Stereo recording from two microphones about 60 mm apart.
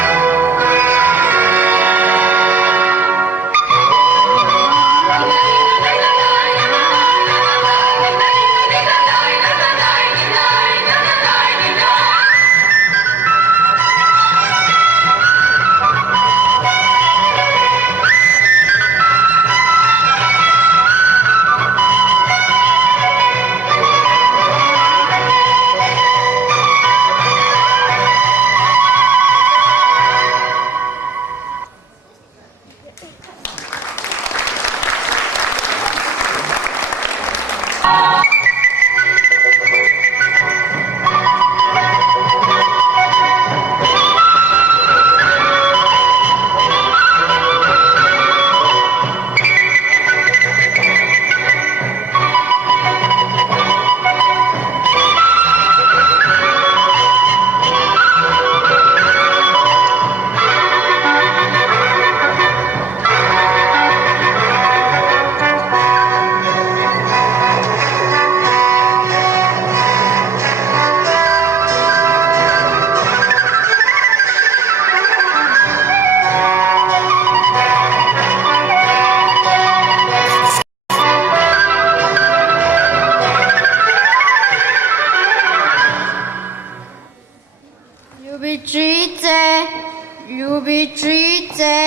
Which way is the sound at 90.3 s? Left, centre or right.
Right.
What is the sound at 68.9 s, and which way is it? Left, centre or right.
Music, right.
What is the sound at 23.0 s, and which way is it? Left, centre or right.
Music, right.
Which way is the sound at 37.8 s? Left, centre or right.
Right.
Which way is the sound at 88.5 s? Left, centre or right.
Right.